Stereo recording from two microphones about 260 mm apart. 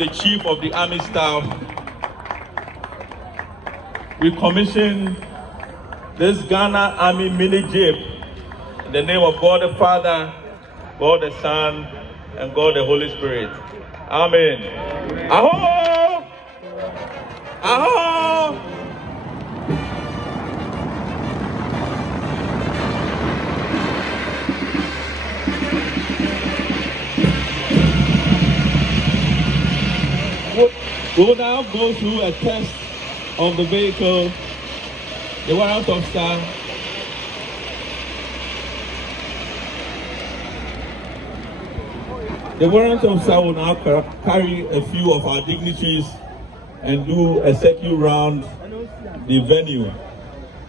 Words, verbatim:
The Chief of the Army Staff, we commissioned this Ghana Army mini jeep in the name of God the Father, God the Son, and God the Holy Spirit. Amen. Aho! Aho! We will now go through a test of the vehicle. The warrant officer The warrant officer will now carry a few of our dignitaries and do a circuit round the venue.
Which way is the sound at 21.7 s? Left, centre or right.
Centre.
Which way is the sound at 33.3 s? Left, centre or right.
Right.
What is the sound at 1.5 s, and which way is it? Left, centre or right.
Music, left.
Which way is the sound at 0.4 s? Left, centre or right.
Left.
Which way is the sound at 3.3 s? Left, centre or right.
Left.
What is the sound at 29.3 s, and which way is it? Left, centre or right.
Music, centre.